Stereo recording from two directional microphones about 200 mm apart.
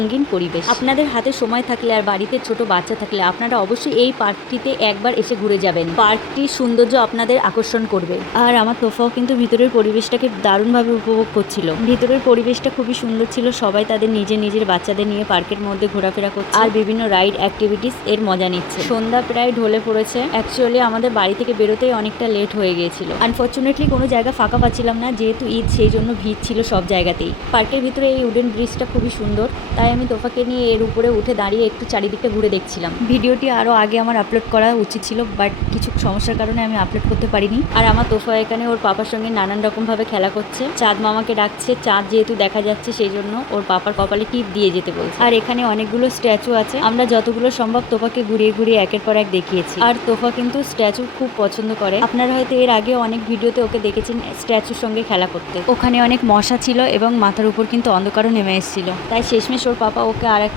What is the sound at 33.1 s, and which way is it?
Speech, 35° left (ahead or behind).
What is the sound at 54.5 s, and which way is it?
Speech, 25° left (ahead or behind).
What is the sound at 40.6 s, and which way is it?
Speech, 25° left (ahead or behind).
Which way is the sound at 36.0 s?
35° left (ahead or behind).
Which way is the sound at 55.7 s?
40° left (ahead or behind).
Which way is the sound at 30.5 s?
25° left (ahead or behind).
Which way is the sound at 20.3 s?
25° left (ahead or behind).